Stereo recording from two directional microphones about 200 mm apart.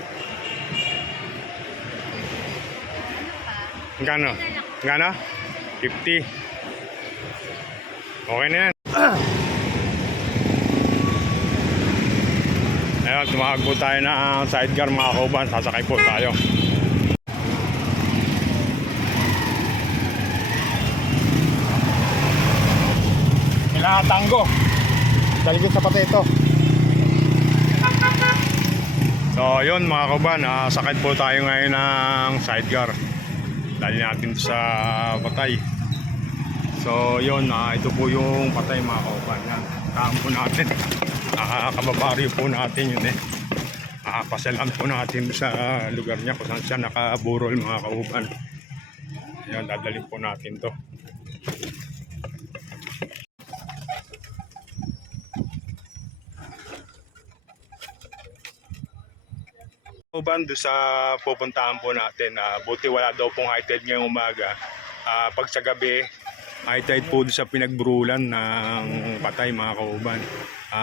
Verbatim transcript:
Gano? Gano? fifty. Okay na yan. Ayun, tumawag po tayo ng sidecar mga kauban. Sasakay po tayo. Kailangan tango. Daligid sa pati ito. So yun mga kauban, uh, sakay po tayo ngayon ng sidecar. Dali natin sa patay. So yun, uh, ito po yung patay mga kauban. Yan, taan po natin. Nakakababaryo po natin yun eh. Nakapasyalan po natin sa lugar niya kung saan siya nakaburol mga kauban. Yan, dadalhin po natin to. Kauban, doon sa pupuntahan po natin, uh, buti wala daw pong high tide ngayong umaga. Uh, pag sa gabi, high tide po doon sa pinagburulan ng patay mga kauban. Uh,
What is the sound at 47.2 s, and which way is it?
Speech, 15° left (ahead or behind).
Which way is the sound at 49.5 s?
5° left (ahead or behind).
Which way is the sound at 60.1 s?
20° left (ahead or behind).